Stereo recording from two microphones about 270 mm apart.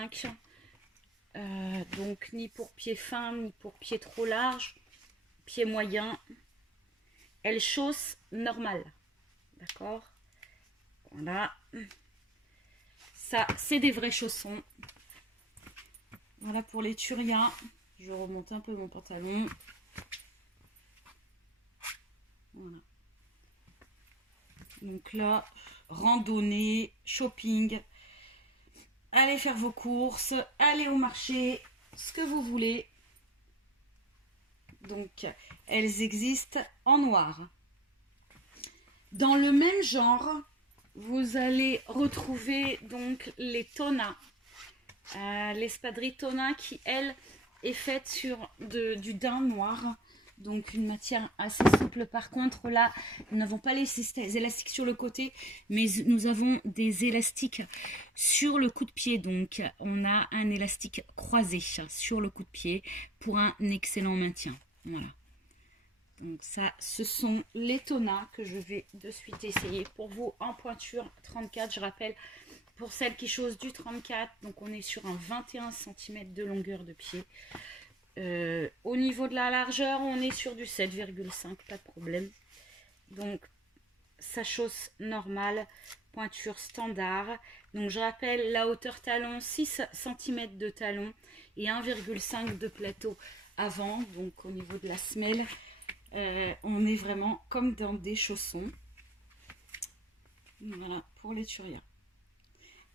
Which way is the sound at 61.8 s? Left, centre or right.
Left.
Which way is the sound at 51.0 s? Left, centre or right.
Centre.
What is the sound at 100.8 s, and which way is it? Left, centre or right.
Speech, left.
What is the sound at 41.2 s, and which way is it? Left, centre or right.
Speech, centre.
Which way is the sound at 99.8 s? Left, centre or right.
Left.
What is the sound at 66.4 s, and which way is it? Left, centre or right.
Speech, left.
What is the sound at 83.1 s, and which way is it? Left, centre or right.
Speech, centre.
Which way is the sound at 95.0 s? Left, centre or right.
Centre.